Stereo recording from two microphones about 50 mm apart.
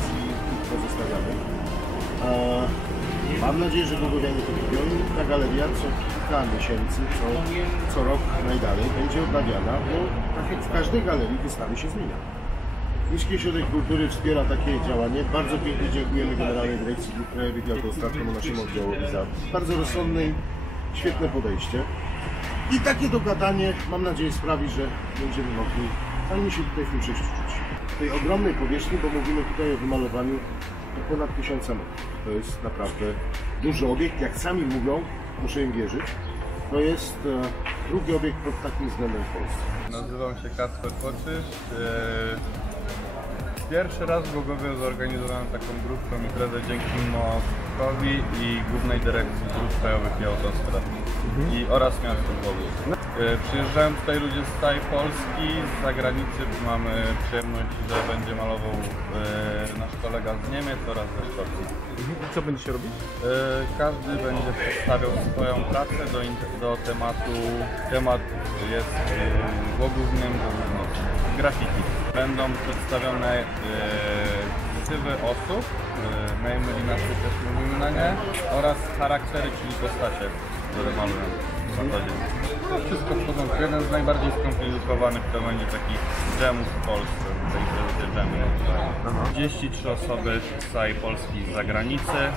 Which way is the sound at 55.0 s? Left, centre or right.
Centre.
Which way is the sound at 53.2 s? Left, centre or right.
Centre.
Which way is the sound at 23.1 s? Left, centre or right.
Centre.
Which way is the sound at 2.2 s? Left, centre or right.
Centre.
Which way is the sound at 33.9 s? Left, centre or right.
Centre.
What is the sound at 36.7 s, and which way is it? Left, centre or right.
Speech, centre.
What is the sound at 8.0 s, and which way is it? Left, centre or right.
Speech, centre.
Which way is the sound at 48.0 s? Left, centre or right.
Centre.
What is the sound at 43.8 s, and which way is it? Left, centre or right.
Speech, centre.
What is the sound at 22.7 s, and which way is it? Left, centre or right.
Speech, centre.